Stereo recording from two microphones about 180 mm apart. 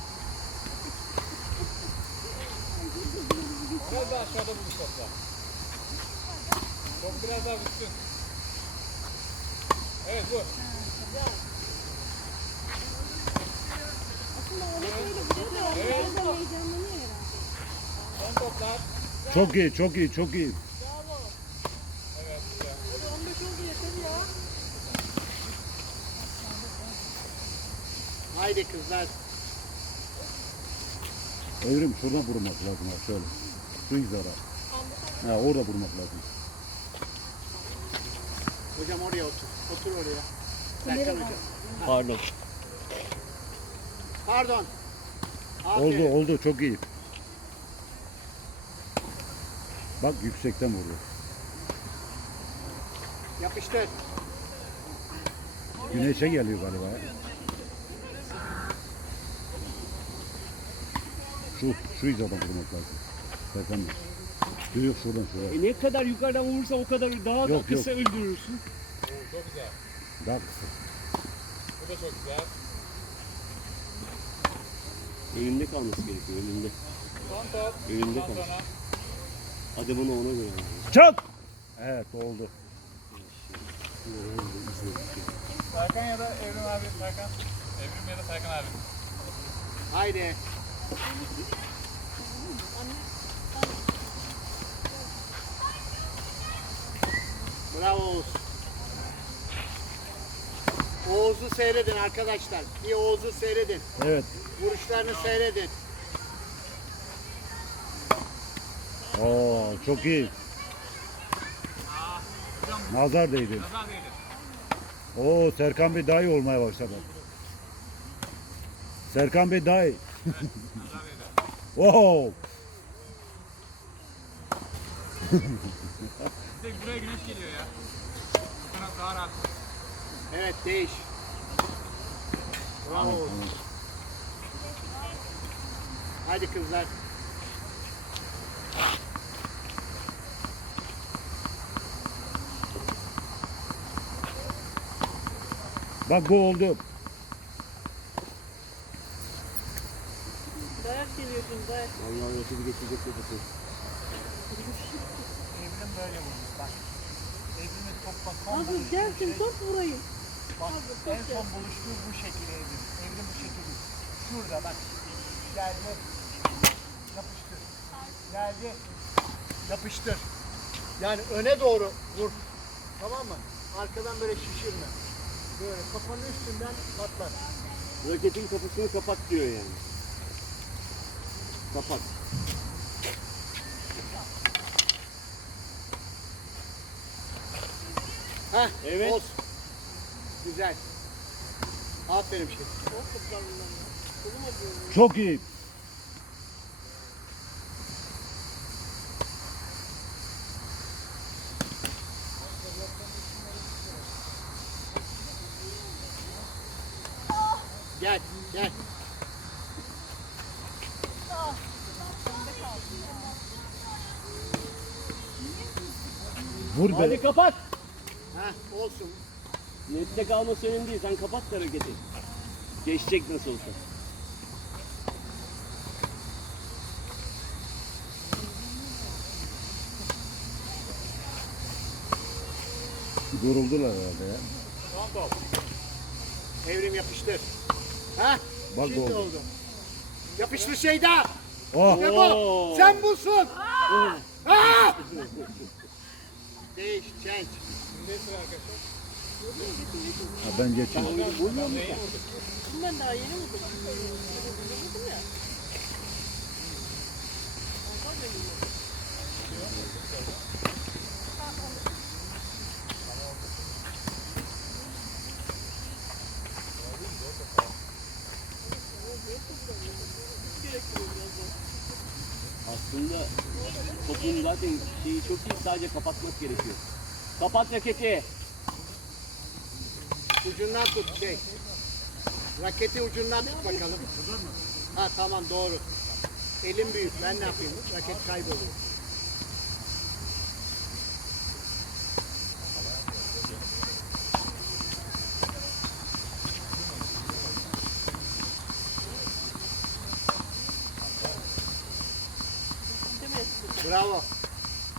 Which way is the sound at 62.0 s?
65° left (ahead or behind).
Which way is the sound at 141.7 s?
30° left (ahead or behind).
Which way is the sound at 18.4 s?
15° right (ahead or behind).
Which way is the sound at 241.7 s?
60° left (ahead or behind).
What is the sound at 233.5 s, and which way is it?
Speech, 65° left (ahead or behind).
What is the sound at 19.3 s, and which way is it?
Speech, 60° left (ahead or behind).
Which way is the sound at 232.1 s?
10° left (ahead or behind).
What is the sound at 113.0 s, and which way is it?
Speech, 60° left (ahead or behind).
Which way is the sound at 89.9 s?
55° right (ahead or behind).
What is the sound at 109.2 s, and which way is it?
Speech, 60° left (ahead or behind).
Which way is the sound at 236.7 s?
50° right (ahead or behind).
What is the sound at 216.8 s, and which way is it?
Speech, 45° left (ahead or behind).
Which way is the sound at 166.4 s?
Centre (ahead or behind).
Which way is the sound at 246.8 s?
55° right (ahead or behind).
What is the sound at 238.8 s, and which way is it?
Snake, 60° left (ahead or behind).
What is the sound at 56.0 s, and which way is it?
Speech, 60° left (ahead or behind).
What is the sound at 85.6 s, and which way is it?
Speech, 25° left (ahead or behind).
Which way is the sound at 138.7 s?
30° left (ahead or behind).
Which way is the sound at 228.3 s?
15° right (ahead or behind).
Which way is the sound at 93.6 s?
Centre (ahead or behind).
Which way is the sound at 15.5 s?
40° left (ahead or behind).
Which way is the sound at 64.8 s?
60° left (ahead or behind).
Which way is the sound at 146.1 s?
65° left (ahead or behind).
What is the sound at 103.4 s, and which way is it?
Speech, 55° right (ahead or behind).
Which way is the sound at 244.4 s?
60° right (ahead or behind).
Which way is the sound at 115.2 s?
60° left (ahead or behind).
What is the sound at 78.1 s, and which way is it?
Speech, 40° left (ahead or behind).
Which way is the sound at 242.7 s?
60° right (ahead or behind).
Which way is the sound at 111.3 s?
10° right (ahead or behind).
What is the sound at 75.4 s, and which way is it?
Insect, 45° left (ahead or behind).